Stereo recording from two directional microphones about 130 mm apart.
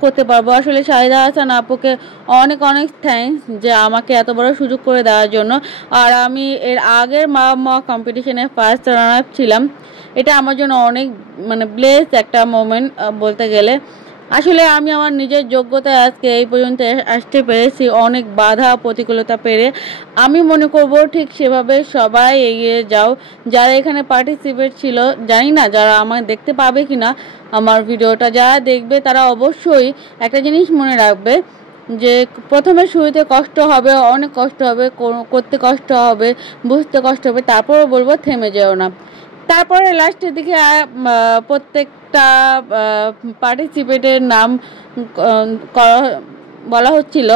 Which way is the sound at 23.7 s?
40° right (ahead or behind).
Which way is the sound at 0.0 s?
50° right (ahead or behind).